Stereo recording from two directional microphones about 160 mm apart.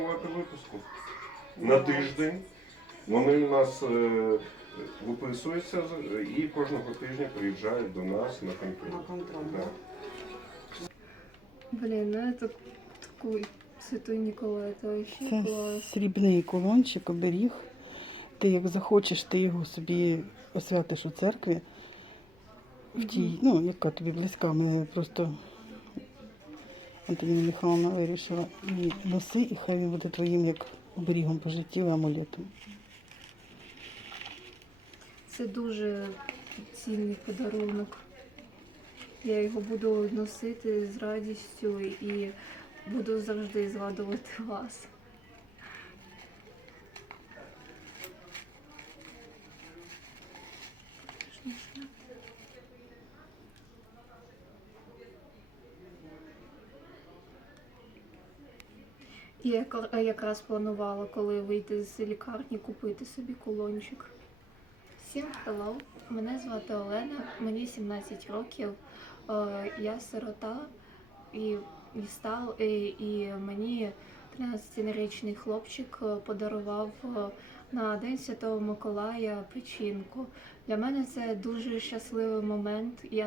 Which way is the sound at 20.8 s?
30° left (ahead or behind).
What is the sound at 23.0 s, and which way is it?
Speech, 30° left (ahead or behind).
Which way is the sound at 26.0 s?
10° left (ahead or behind).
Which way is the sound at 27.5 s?
35° left (ahead or behind).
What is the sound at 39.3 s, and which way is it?
Speech, 15° left (ahead or behind).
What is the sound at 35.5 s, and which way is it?
Speech, 15° left (ahead or behind).